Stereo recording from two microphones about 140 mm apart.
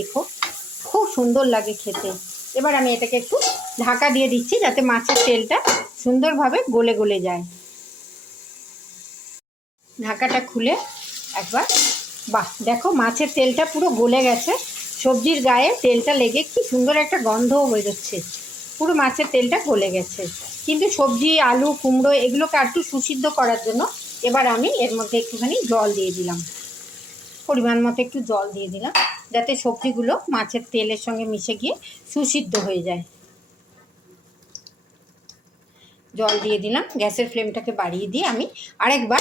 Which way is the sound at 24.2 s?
15° left (ahead or behind).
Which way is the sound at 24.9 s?
5° left (ahead or behind).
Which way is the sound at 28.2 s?
25° left (ahead or behind).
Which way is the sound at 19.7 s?
5° left (ahead or behind).